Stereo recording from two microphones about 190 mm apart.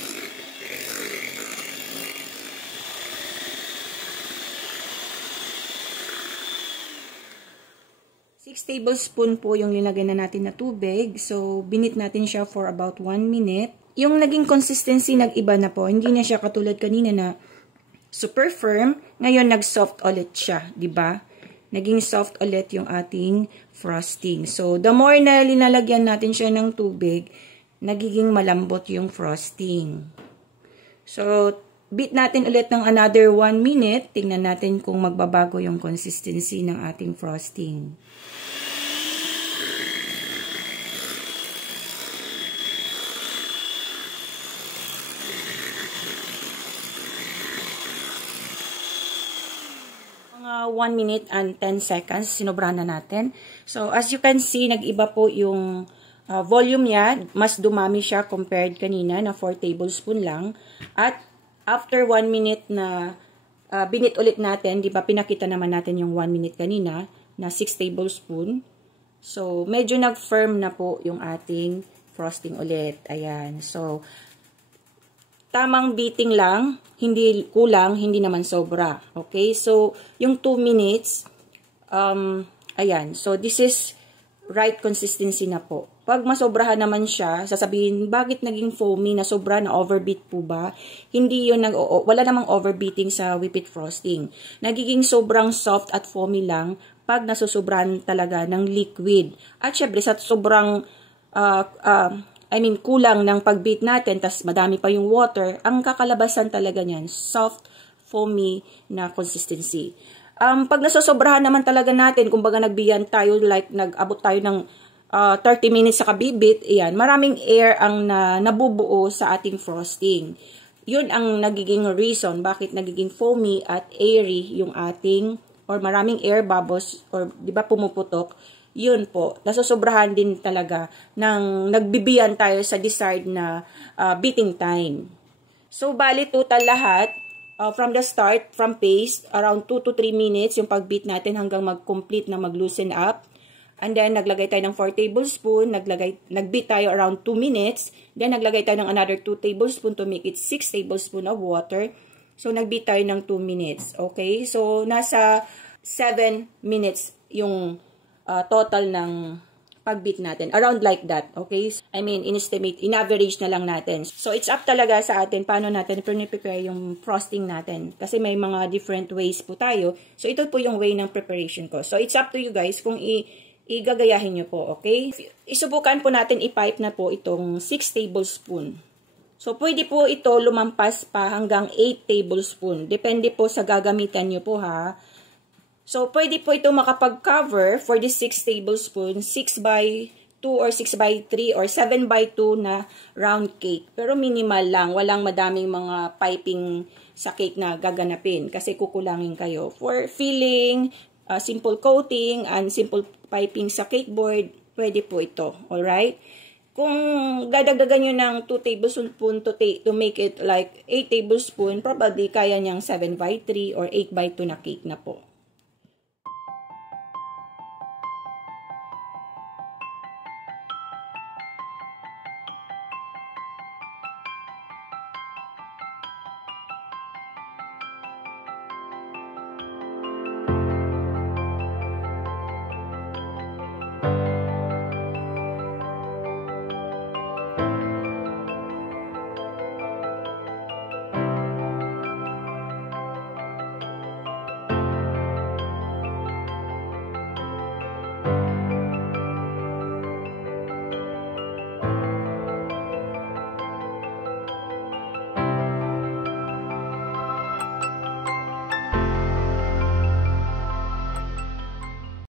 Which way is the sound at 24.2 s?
55° right (ahead or behind).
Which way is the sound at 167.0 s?
25° right (ahead or behind).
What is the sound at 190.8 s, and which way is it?
Speech, 35° right (ahead or behind).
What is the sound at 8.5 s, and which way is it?
Speech, 45° right (ahead or behind).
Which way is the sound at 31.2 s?
55° right (ahead or behind).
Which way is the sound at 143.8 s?
40° right (ahead or behind).